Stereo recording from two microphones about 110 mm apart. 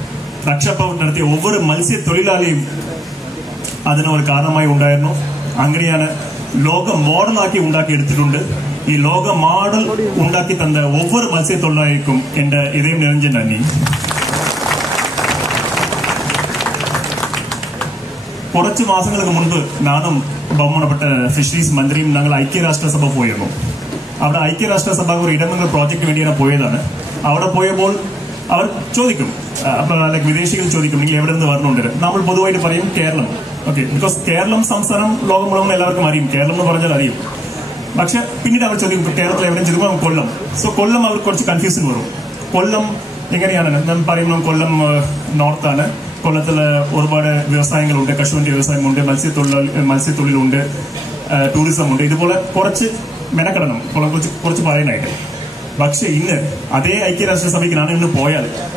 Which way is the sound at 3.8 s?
25° right (ahead or behind).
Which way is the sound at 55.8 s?
25° right (ahead or behind).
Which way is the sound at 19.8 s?
25° right (ahead or behind).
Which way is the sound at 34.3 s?
25° right (ahead or behind).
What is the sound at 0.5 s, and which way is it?
A man's voice, 25° right (ahead or behind).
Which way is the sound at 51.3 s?
25° right (ahead or behind).